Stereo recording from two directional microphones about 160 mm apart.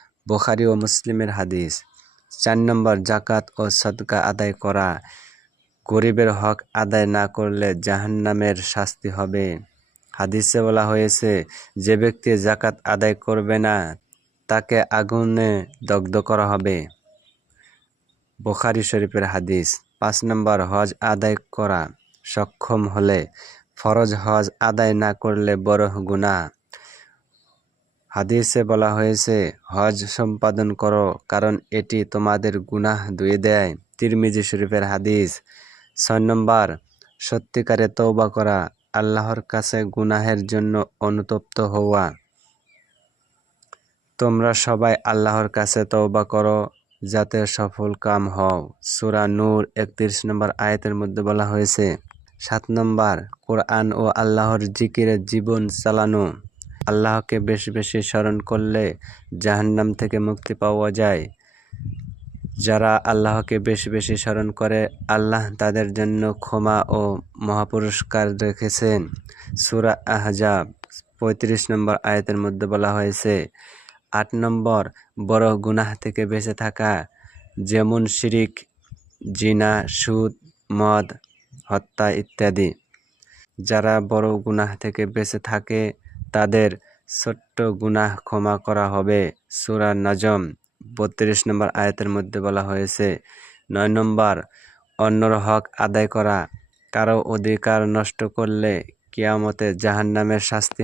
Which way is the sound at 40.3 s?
25° right (ahead or behind).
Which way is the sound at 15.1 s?
5° right (ahead or behind).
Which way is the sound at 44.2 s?
15° right (ahead or behind).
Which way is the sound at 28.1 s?
25° right (ahead or behind).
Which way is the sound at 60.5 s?
10° right (ahead or behind).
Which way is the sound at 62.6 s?
10° right (ahead or behind).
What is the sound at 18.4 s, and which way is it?
Speech, 20° right (ahead or behind).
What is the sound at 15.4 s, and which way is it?
Speech, 20° right (ahead or behind).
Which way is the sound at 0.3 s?
25° right (ahead or behind).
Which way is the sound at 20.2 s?
15° right (ahead or behind).